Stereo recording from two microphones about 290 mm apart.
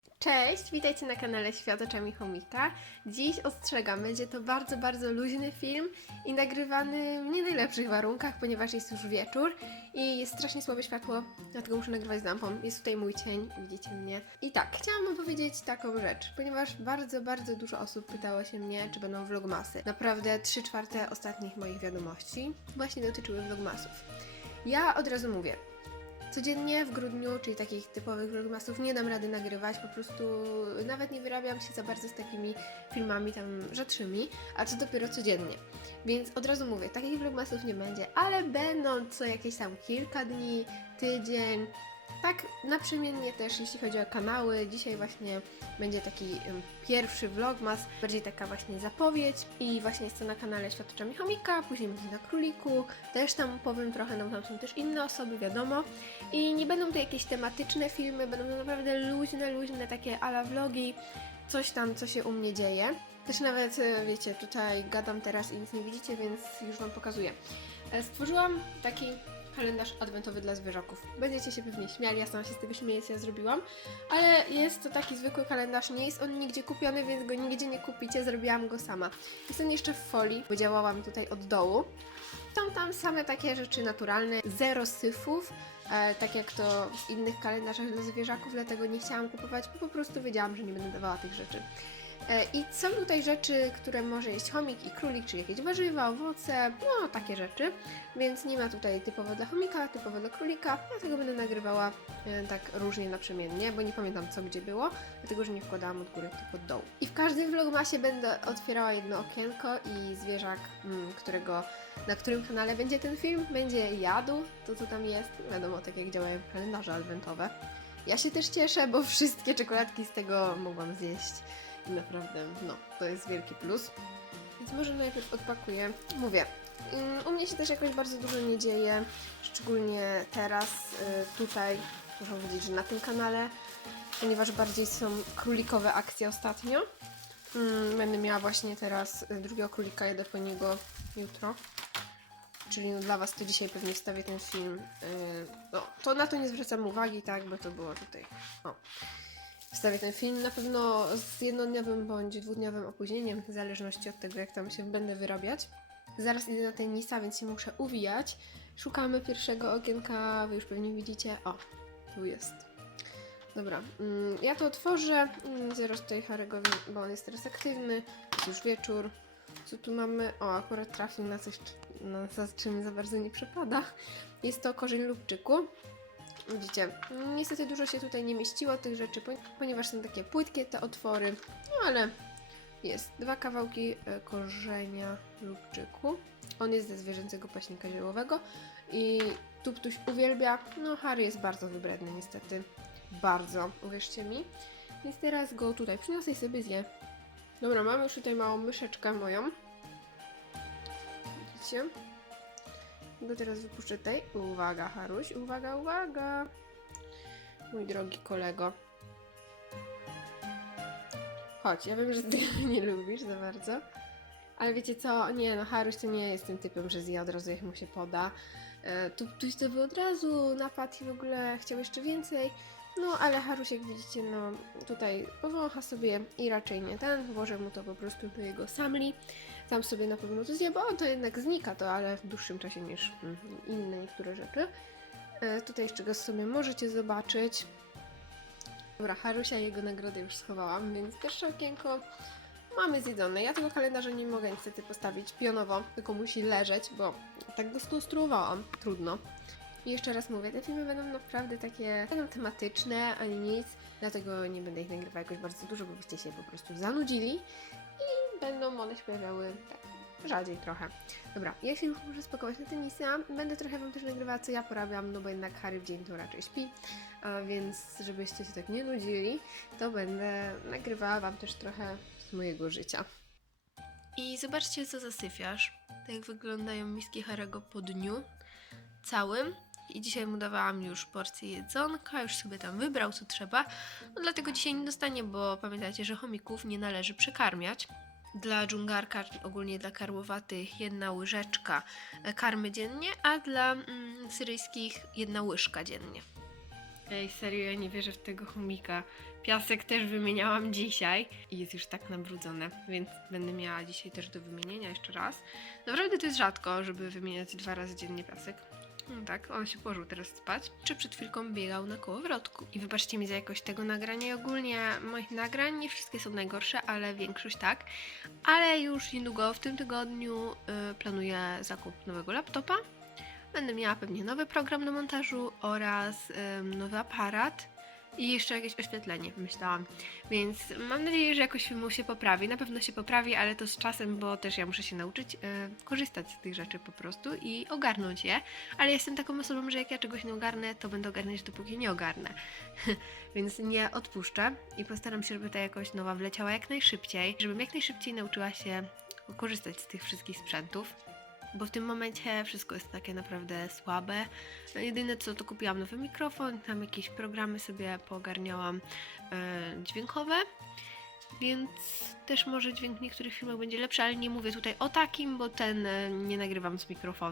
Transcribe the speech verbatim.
Cześć, witajcie na kanale Świat oczami chomika. Dziś ostrzegamy, że to bardzo, bardzo luźny film i nagrywany w nie najlepszych warunkach, ponieważ jest już wieczór i jest strasznie słabe światło, dlatego muszę nagrywać z lampą. Jest tutaj mój cień, widzicie mnie. I tak, chciałam wam powiedzieć taką rzecz, ponieważ bardzo, bardzo dużo osób pytało się mnie, czy będą vlogmasy. Naprawdę trzy czwarte ostatnich moich wiadomości właśnie dotyczyły vlogmasów. Ja od razu mówię, codziennie w grudniu, czyli takich typowych vlogmasów, nie dam rady nagrywać, po prostu nawet nie wyrabiam się za bardzo z takimi filmami tam rzadszymi, a co dopiero codziennie. Więc od razu mówię, takich vlogmasów nie będzie, ale będą co jakieś tam kilka dni, tydzień, tak naprzemiennie też jeśli chodzi o kanały. Dzisiaj właśnie będzie taki um, pierwszy vlogmas, bardziej taka właśnie zapowiedź i właśnie jest to na kanale Świat oczami chomika, później będzie na króliku, też tam powiem trochę, no tam są też inne osoby, wiadomo. I nie będą to jakieś tematyczne filmy, będą to naprawdę luźne, luźne takie a la vlogi, coś tam, co się u mnie dzieje. Też nawet, wiecie, tutaj gadam teraz i nic nie widzicie, więc już wam pokazuję. Stworzyłam taki kalendarz adwentowy dla zwierzaków. Będziecie się pewnie śmiali, ja sama się z tego śmieję, co ja zrobiłam, ale jest to taki zwykły kalendarz, nie jest on nigdzie kupiony, więc go nigdzie nie kupicie, zrobiłam go sama. Jest on jeszcze w folii, bo działałam tutaj od dołu. Są tam same takie rzeczy naturalne, zero syfów, e, tak jak to w innych kalendarzach dla zwierzaków, dlatego nie chciałam kupować, bo po prostu wiedziałam, że nie będę dawała tych rzeczy. I są tutaj rzeczy, które może jeść chomik i królik, czyli jakieś warzywa, owoce, no takie rzeczy. Więc nie ma tutaj typowo dla chomika, typowo dla królika. Dlatego będę nagrywała e, tak różnie naprzemiennie, bo nie pamiętam co gdzie było, dlatego że nie wkładałam od góry, tylko od dołu. I w każdym vlogmasie będę otwierała jedno okienko i zwierzak, m, którego, na którym kanale będzie ten film, będzie jadł to co tam jest. Wiadomo, tak jak działają kalendarze adwentowe. Ja się też cieszę, bo wszystkie czekoladki z tego mogłam zjeść. I naprawdę, no, to jest wielki plus. Więc może najpierw odpakuję. Mówię, u mnie się też jakoś bardzo dużo nie dzieje, szczególnie teraz, tutaj, muszę powiedzieć, że na tym kanale, ponieważ bardziej są królikowe akcje ostatnio. Będę miała właśnie teraz drugiego królika, jedę po niego jutro. Czyli no dla was to dzisiaj pewnie wstawię ten film. No, to na to nie zwracam uwagi, tak, bo to było tutaj. O. Wstawię ten film na pewno z jednodniowym bądź dwudniowym opóźnieniem, w zależności od tego, jak tam się będę wyrabiać. Zaraz idę na tenisa, więc się muszę uwijać. Szukamy pierwszego okienka, wy już pewnie widzicie. O, tu jest. Dobra, ja to otworzę. Zaraz tutaj Harry'gowi, bo on jest teraz aktywny. Jest już wieczór. Co tu mamy? O, akurat trafił na coś, na czym za bardzo nie przypada. Jest to korzeń lubczyku. Widzicie, niestety dużo się tutaj nie mieściło tych rzeczy, ponieważ są takie płytkie te otwory, no ale jest dwa kawałki korzenia lubczyku. On jest ze zwierzęcego paśnika ziołowego i Tuptuś uwielbia. No Harry jest bardzo wybredny niestety, bardzo, uwierzcie mi. Więc teraz go tutaj przyniosę i sobie zje. Dobra, mam już tutaj małą myszeczkę moją. Widzicie? Go teraz wypuszczę tutaj. Uwaga, Haruś, uwaga, uwaga! Mój drogi kolego. Chodź, ja wiem, że ty nie lubisz za bardzo. Ale wiecie co? Nie no, Haruś to nie jest tym typem, że zje od razu jak mu się poda. E, tu twistowy od razu, napadł i w ogóle chciał jeszcze więcej. No ale Haruś, jak widzicie, no tutaj powącha sobie i raczej nie ten. Włożę mu to po prostu do jego samli. Tam sobie na pewno to zje, bo on to jednak znika to, ale w dłuższym czasie niż mm, inne niektóre rzeczy. E, tutaj jeszcze go sobie możecie zobaczyć. Dobra, Harusia i jego nagrodę już schowałam, więc pierwsze okienko mamy zjedzone. Ja tego kalendarza nie mogę niestety postawić pionowo, tylko musi leżeć, bo tak go skonstruowałam. Trudno. I jeszcze raz mówię, te filmy będą naprawdę takie, będą tematyczne, ani nic, dlatego nie będę ich nagrywać jakoś bardzo dużo, bo byście się po prostu zanudzili i będą one się pojawiały tak rzadziej trochę. Dobra, ja się już muszę spakować na tenisa, będę trochę Wam też nagrywała, co ja porabiam, no bo jednak Harry w dzień to raczej śpi, a więc żebyście się tak nie nudzili, to będę nagrywała Wam też trochę z mojego życia. I zobaczcie, co zasyfiasz. Tak wyglądają miski Harry'ego po dniu całym. I dzisiaj mu dawałam już porcję jedzonka, już sobie tam wybrał, co trzeba. No dlatego dzisiaj nie dostanie, bo pamiętajcie, że chomików nie należy przekarmiać. Dla dżungarka, ogólnie dla karłowatych, jedna łyżeczka karmy dziennie, a dla mm, syryjskich jedna łyżka dziennie. Ej, serio, ja nie wierzę w tego chomika. Piasek też wymieniałam dzisiaj i jest już tak nabrudzone, więc będę miała dzisiaj też do wymienienia jeszcze raz. Naprawdę to jest rzadko, żeby wymieniać dwa razy dziennie piasek. No tak, on się położył teraz spać. Czy przed chwilką biegał na kołowrotku. I wybaczcie mi za jakość tego nagrania i ogólnie moich nagrań. Nie wszystkie są najgorsze, ale większość tak. Ale już niedługo w tym tygodniu yy, planuję zakup nowego laptopa. Będę miała pewnie nowy program do montażu oraz yy, nowy aparat. I jeszcze jakieś oświetlenie, myślałam. Więc mam nadzieję, że jakoś film się poprawi. Na pewno się poprawi, ale to z czasem, bo też ja muszę się nauczyć e, korzystać z tych rzeczy po prostu i ogarnąć je. Ale jestem taką osobą, że jak ja czegoś nie ogarnę, to będę ogarniać, dopóki nie ogarnę. Więc nie odpuszczę i postaram się, żeby ta jakość nowa wleciała jak najszybciej. Żebym jak najszybciej nauczyła się korzystać z tych wszystkich sprzętów. Bo w tym momencie wszystko jest takie naprawdę słabe. Jedyne co, to kupiłam nowy mikrofon, tam jakieś programy sobie poogarniałam e, dźwiękowe, więc też może dźwięk w niektórych filmach będzie lepszy, ale nie mówię tutaj o takim, bo ten e, nie nagrywam z mikrofonu.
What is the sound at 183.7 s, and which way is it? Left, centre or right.
A woman's voice, centre.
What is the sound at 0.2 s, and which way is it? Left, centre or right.
A woman's voice, centre.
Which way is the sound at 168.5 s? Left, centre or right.
Centre.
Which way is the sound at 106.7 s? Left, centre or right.
Centre.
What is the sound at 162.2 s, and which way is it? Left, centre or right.
Speech, centre.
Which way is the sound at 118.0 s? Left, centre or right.
Centre.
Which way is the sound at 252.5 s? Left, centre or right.
Centre.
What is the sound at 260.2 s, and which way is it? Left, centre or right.
Speech, centre.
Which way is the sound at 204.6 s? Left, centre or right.
Left.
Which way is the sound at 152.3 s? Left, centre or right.
Centre.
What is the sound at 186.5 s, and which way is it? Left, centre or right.
A woman's voice, centre.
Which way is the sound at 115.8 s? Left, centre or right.
Centre.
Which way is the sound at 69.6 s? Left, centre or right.
Left.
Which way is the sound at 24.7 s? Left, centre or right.
Centre.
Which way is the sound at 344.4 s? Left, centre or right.
Centre.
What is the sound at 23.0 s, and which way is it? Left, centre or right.
Music, centre.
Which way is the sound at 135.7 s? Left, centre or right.
Left.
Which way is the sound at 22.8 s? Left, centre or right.
Centre.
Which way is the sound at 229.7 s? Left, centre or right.
Centre.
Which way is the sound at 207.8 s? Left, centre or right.
Centre.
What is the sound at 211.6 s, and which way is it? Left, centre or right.
A woman's voice, centre.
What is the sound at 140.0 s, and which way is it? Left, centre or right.
Speech, centre.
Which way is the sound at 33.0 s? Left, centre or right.
Centre.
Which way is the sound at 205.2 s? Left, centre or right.
Centre.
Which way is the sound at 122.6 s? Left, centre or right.
Centre.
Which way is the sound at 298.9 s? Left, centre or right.
Centre.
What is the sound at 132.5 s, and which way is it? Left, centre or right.
Speech, centre.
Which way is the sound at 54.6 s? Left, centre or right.
Centre.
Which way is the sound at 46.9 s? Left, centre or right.
Centre.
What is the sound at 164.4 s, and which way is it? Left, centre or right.
Speech, centre.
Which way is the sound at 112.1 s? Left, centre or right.
Centre.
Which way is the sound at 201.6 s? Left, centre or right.
Centre.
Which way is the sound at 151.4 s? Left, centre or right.
Left.